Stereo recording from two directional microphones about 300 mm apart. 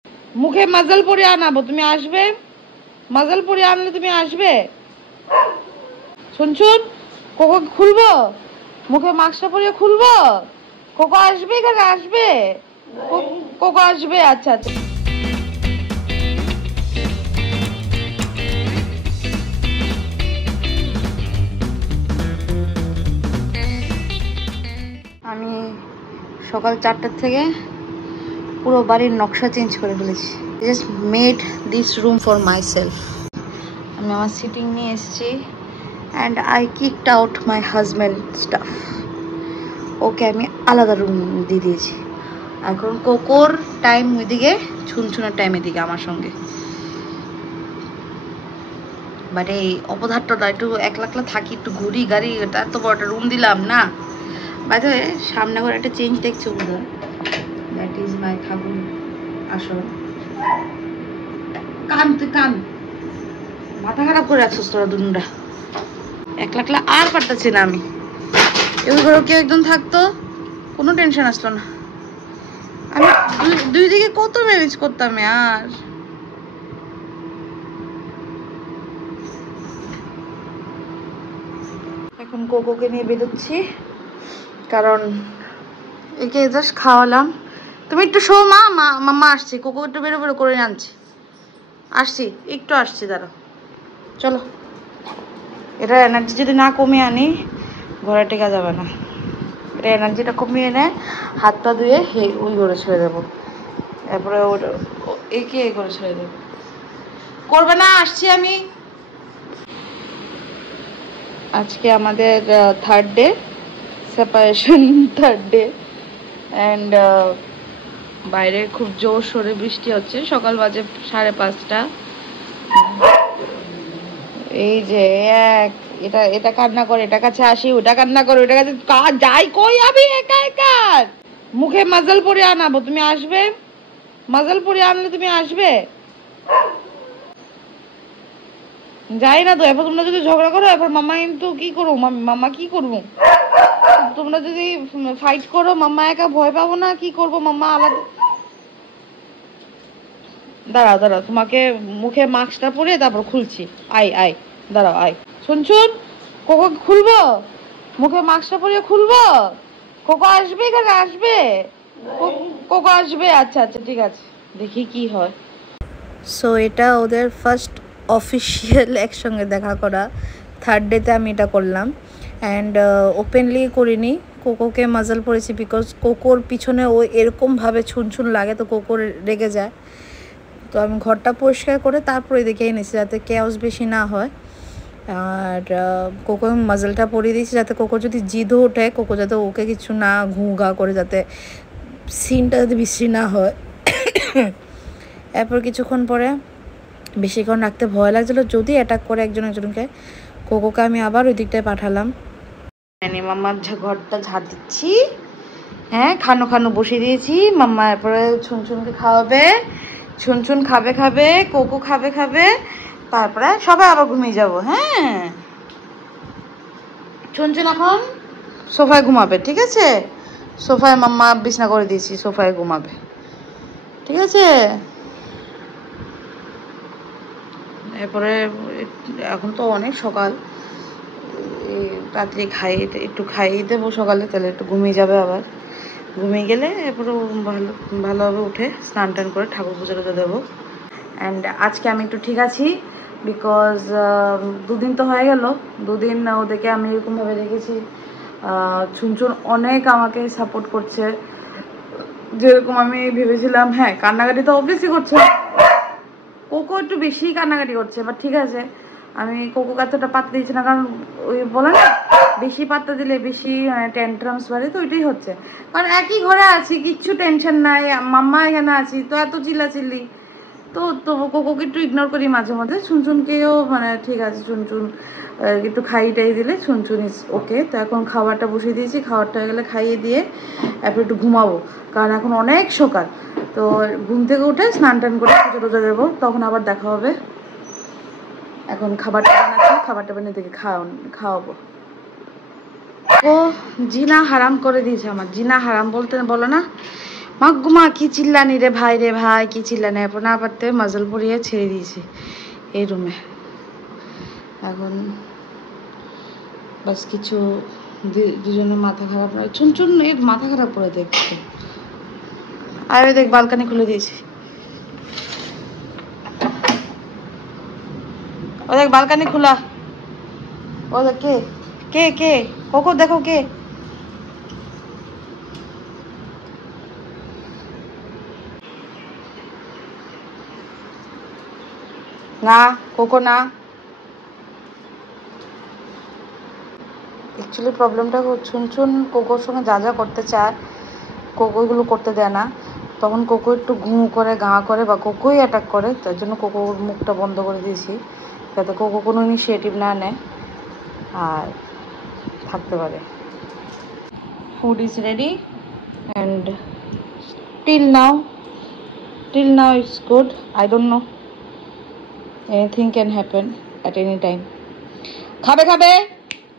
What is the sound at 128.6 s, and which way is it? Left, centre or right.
A child's voice, centre.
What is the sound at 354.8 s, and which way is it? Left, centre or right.
Speech, centre.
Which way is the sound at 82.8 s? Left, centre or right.
Centre.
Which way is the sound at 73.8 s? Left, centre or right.
Centre.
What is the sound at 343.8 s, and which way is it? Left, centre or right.
Speech, centre.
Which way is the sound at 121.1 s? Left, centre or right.
Centre.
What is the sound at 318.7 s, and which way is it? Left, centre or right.
A woman's voice, centre.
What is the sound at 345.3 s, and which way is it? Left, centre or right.
Speech, centre.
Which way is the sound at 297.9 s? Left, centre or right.
Centre.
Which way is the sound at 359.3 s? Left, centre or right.
Centre.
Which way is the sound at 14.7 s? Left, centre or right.
Centre.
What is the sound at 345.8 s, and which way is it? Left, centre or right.
A woman's voice, centre.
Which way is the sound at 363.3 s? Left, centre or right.
Centre.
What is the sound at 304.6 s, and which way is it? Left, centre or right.
A woman's voice, centre.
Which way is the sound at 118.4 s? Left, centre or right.
Centre.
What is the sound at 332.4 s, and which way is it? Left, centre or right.
Speech, centre.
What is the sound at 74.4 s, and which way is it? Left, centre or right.
A woman's voice, centre.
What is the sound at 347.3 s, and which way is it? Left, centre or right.
A woman's voice, centre.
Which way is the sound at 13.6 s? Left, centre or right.
Right.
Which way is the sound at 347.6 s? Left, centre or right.
Centre.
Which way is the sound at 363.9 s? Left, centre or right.
Centre.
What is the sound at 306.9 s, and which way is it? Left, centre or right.
A woman's voice, centre.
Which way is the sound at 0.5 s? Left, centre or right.
Centre.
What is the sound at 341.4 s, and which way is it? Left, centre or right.
Speech, centre.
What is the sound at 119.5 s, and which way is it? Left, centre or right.
Speech, centre.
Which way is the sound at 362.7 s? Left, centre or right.
Centre.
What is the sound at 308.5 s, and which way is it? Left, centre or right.
A woman's voice, centre.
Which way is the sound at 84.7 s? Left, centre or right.
Centre.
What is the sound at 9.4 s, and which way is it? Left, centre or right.
A woman's voice, right.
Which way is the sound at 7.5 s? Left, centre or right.
Right.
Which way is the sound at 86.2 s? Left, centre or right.
Centre.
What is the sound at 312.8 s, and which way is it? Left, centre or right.
A woman's voice, centre.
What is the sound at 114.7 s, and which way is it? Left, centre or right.
Speech, right.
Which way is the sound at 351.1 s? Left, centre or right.
Centre.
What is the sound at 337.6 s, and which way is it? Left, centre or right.
Speech, centre.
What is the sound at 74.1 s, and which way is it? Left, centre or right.
Speech, centre.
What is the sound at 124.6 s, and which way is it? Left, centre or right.
Speech, right.